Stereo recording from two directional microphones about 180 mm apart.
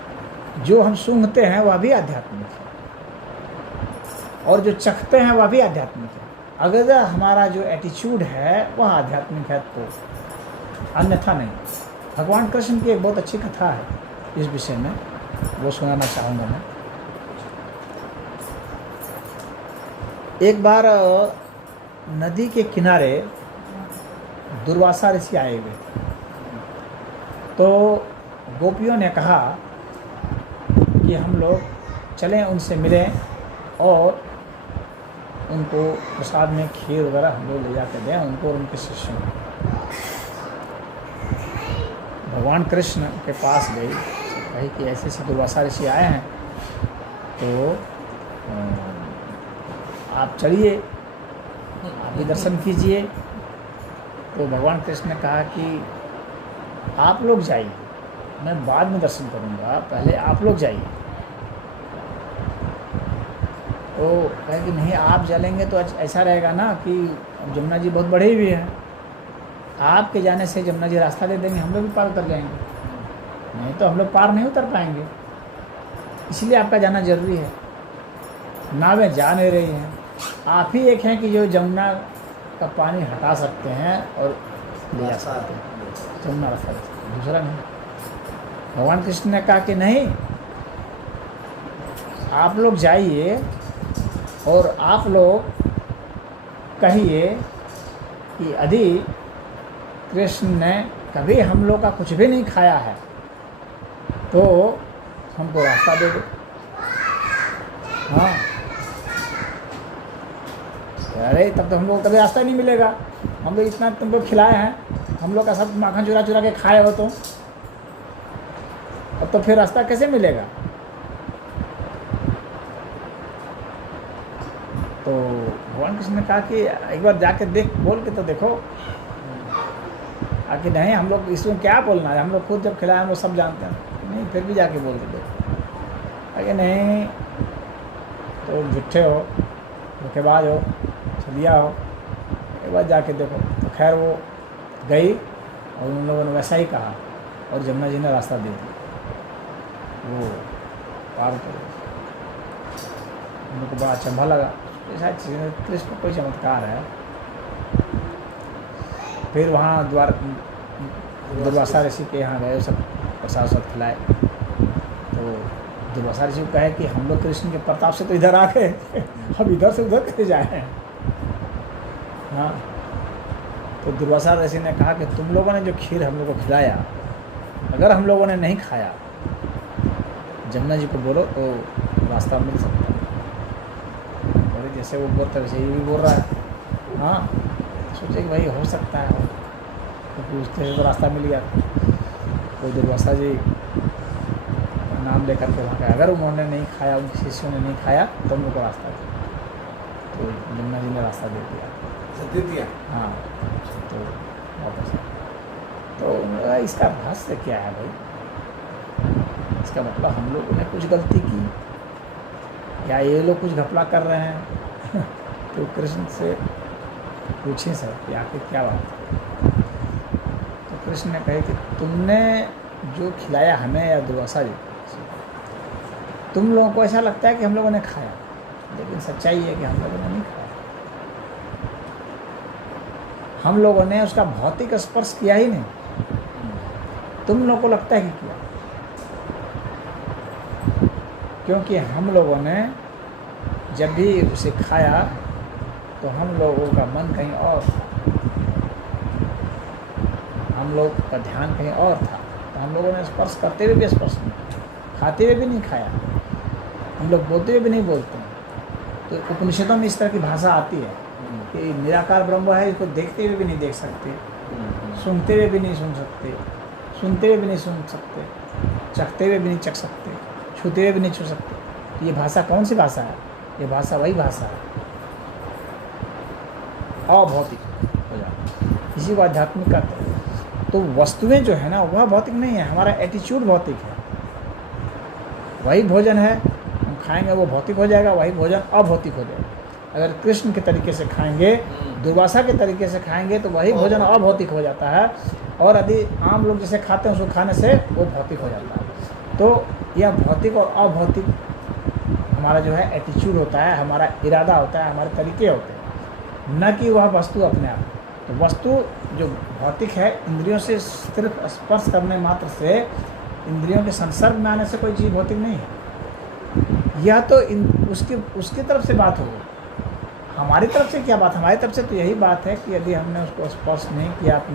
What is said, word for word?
जो हम सूंघते हैं वह भी आध्यात्मिक है, और जो चखते हैं वह भी आध्यात्मिक है। अगर हमारा जो एटीट्यूड है वह आध्यात्मिक है तो, अन्यथा नहीं। भगवान कृष्ण की एक बहुत अच्छी कथा है इस विषय में, वो सुनाना चाहूँगा मैं। एक बार नदी के किनारे दुर्वासा ऋषि आए हुए थे, तो गोपियों ने कहा कि हम लोग चलें, उनसे मिलें और उनको प्रसाद में खीर वगैरह हम लोग ले जाकर दें उनको और उनके शिष्यों को। भगवान कृष्ण के पास गई, कही कि ऐसे ऐसे दुर्वासा ऋषि आए हैं, तो आप चलिए, आप भी दर्शन कीजिए। तो भगवान कृष्ण ने कहा कि आप लोग जाइए, मैं बाद में दर्शन करूंगा, पहले आप लोग जाइए। तो कहे कि नहीं, आप चलेंगे तो ऐसा रहेगा ना कि जमुना जी बहुत बड़े हुए हैं, आपके जाने से जमुना जी रास्ता दे देंगे, हम लोग भी पार उतर जाएंगे, नहीं तो हम लोग पार नहीं उतर पाएंगे, इसलिए आपका जाना जरूरी है। नावें जा नहीं रही हैं, आप ही एक हैं कि जो जमुना का पानी हटा सकते हैं और ले जा सकते हैं, जमुना रास्ता, दूसरा नहीं। भगवान कृष्ण ने कहा कि नहीं, आप लोग जाइए और आप लोग कहिए कि यदि कृष्ण ने कभी हम लोग का कुछ भी नहीं खाया है तो हमको रास्ता दे दो। हाँ, अरे तब तो हम लोग कभी रास्ता नहीं मिलेगा, हम लोग इतना तुमको खिलाए हैं, हम लोग का सब माखन चुरा चुरा के खाए हो तो अब तो फिर रास्ता कैसे मिलेगा। तो भगवान कृष्ण ने कहा कि एक बार जाके देख, बोल के तो देखो। आखि नहीं, हम लोग इसमें क्या बोलना है, हम लोग खुद जब खिलाए हम लोग सब जानते हैं। नहीं, फिर भी जाके बोल के देखो। आगे नहीं तो झूठे हो, धोखेबाज हो, छलिया हो, एक बार जाके देखो। तो खैर वो गई और उन लोगों ने वैसा ही कहा और जमुना जी ने रास्ता दे दिया, वो पार कर। उनको बड़ा अचंभा लगा, ऐसा कृष्ण कोई चमत्कार है। फिर वहाँ द्वार दुर्वासा ऋषि के यहाँ गए, सब प्रसाद सब खिलाए। तो दुर्वासा ऋषि को कहे कि हम लोग कृष्ण के प्रताप से तो इधर आ गए, अब इधर से उधर कैसे जाए। हाँ, तो दुर्वासा ऋषि ने कहा कि तुम लोगों ने जो खीर हम लोग को खिलाया, अगर हम लोगों ने नहीं खाया, जमुना जी को बोलो तो रास्ता मिल सकता है। और जैसे वो बोलता है वैसे ये भी बोल रहा है। हाँ, सोचे कि भाई हो सकता है, क्योंकि उससे तो रास्ता मिल गया। तो दुर्वासा जी नाम लेकर के वहाँ गए, अगर उन्होंने नहीं खाया, उनके शिष्यों ने नहीं खाया तो हम लोग को रास्ता दिया। तो जमुना जी ने रास्ता दे दिया दे दिया हाँ, तो वापस। तो इसका रहस्य क्या है भाई? इसका मतलब हम लोगों ने कुछ गलती की या ये लोग कुछ घपला कर रहे हैं? तो कृष्ण से पूछें सर कि आखिर क्या बात है? तो कृष्ण ने कहे कि तुमने जो खिलाया हमें या दुर्वासा जी, तुम लोगों को ऐसा लगता है कि हम लोगों ने खाया, लेकिन सच्चाई है कि हम लोगों ने नहीं खाया। हम लोगों ने उसका भौतिक स्पर्श किया ही नहीं, तुम लोगों को लगता है कि किया, क्योंकि हम लोगों ने जब भी उसे खाया तो हम लोगों का मन कहीं और, हम लोग का ध्यान कहीं और था। तो हम लोगों ने स्पर्श करते हुए भी स्पर्श नहीं किया, खाते हुए भी नहीं खाया, हम लोग बोलते हुए भी नहीं बोलते हैं। तो उपनिषदों में इस तरह की भाषा आती है कि निराकार ब्रह्म है, इसको देखते हुए भी नहीं देख सकते, सुनते हुए भी नहीं सुन सकते, सुनते हुए भी नहीं सुन सकते, चखते हुए भी नहीं चख सकते, छूते हुए भी नहीं छू सकते। ये भाषा कौन सी भाषा है? ये भाषा वही भाषा है, अभौतिक हो जाता, इसी को आध्यात्मिक कहते हैं। तो वस्तुएं जो है ना वह भौतिक नहीं है, हमारा एटीट्यूड भौतिक है। वही भोजन है, हम खाएंगे वो भौतिक हो जाएगा, वही भोजन अभौतिक हो जाएगा। अगर कृष्ण के तरीके से खाएंगे, दुर्वासा के तरीके से खाएंगे तो वही भोजन अभौतिक हो जाता है, और यदि आम लोग जैसे खाते हैं उसको खाने से वो भौतिक हो जाता है। तो यह भौतिक और अभौतिक हमारा जो है एटीट्यूड होता है, हमारा इरादा होता है, हमारे तरीके होते हैं, न कि वह वस्तु अपने आप। तो वस्तु जो भौतिक है, इंद्रियों से सिर्फ स्पर्श करने मात्र से, इंद्रियों के संसर्ग में आने से कोई चीज़ भौतिक नहीं है। यह तो इन उसकी उसकी तरफ से बात होगी, हमारी तरफ से क्या बात? हमारी तरफ से तो यही बात है कि यदि हमने उसको स्पर्श नहीं किया,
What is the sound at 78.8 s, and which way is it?
Speech, 60° right (ahead or behind).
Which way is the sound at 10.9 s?
60° right (ahead or behind).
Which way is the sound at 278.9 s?
55° right (ahead or behind).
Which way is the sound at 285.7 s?
55° right (ahead or behind).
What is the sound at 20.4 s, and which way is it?
Speech, 60° right (ahead or behind).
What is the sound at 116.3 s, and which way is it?
Speech, 55° right (ahead or behind).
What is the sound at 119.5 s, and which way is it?
Speech, 55° right (ahead or behind).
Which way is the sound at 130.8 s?
55° right (ahead or behind).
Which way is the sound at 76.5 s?
55° right (ahead or behind).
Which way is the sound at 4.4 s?
55° right (ahead or behind).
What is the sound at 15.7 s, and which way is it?
Speech, 55° right (ahead or behind).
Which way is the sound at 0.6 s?
55° right (ahead or behind).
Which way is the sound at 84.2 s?
60° right (ahead or behind).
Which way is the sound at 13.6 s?
65° right (ahead or behind).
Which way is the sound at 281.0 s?
55° right (ahead or behind).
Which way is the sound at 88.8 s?
60° right (ahead or behind).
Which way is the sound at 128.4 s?
45° right (ahead or behind).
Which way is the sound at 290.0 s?
55° right (ahead or behind).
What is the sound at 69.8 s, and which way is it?
Speech, 60° right (ahead or behind).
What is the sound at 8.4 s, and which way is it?
Speech, 55° right (ahead or behind).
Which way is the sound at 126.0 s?
55° right (ahead or behind).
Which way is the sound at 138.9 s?
55° right (ahead or behind).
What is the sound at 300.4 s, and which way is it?
Speech, 60° right (ahead or behind).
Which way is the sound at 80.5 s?
55° right (ahead or behind).